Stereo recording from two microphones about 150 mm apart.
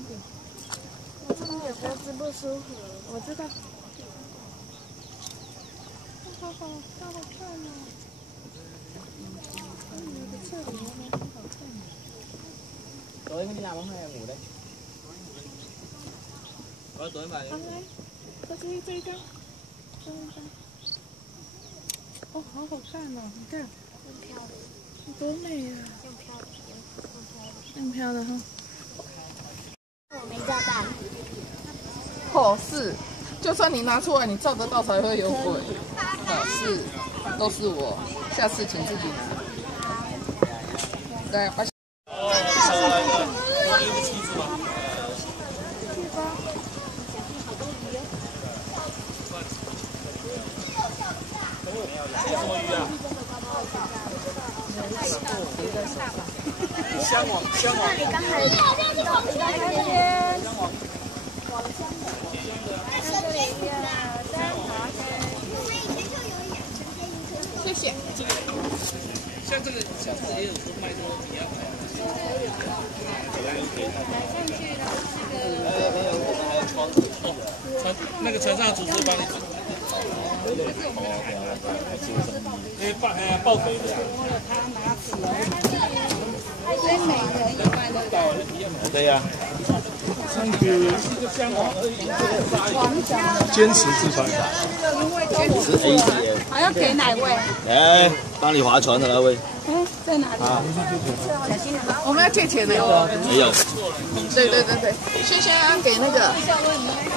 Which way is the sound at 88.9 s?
65° left (ahead or behind).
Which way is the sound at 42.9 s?
Centre (ahead or behind).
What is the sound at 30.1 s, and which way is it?
Children playing, 20° left (ahead or behind).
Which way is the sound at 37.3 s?
30° left (ahead or behind).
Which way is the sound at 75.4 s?
75° left (ahead or behind).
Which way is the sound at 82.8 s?
65° left (ahead or behind).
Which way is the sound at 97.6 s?
40° left (ahead or behind).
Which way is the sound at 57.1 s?
20° left (ahead or behind).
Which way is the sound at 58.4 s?
35° left (ahead or behind).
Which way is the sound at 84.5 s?
70° left (ahead or behind).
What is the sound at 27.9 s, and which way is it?
Speech, 65° left (ahead or behind).